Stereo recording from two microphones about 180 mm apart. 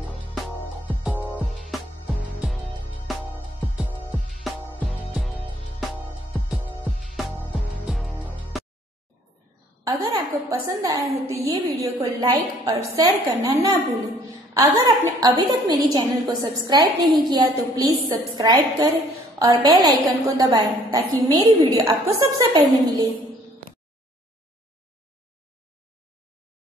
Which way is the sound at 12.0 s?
20° right (ahead or behind).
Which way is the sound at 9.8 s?
25° right (ahead or behind).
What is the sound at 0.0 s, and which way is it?
Music, centre (ahead or behind).